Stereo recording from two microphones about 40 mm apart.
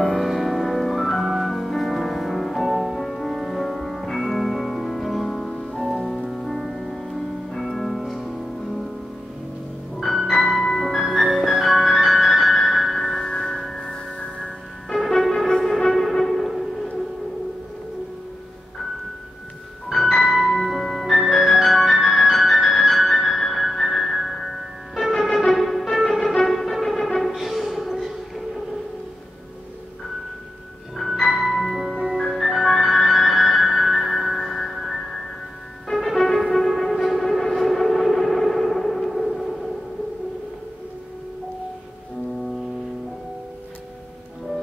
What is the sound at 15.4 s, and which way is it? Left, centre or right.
Music, centre.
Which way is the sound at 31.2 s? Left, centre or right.
Centre.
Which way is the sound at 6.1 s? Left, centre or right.
Centre.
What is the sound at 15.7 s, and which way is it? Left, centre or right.
Music, centre.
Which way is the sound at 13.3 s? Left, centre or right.
Centre.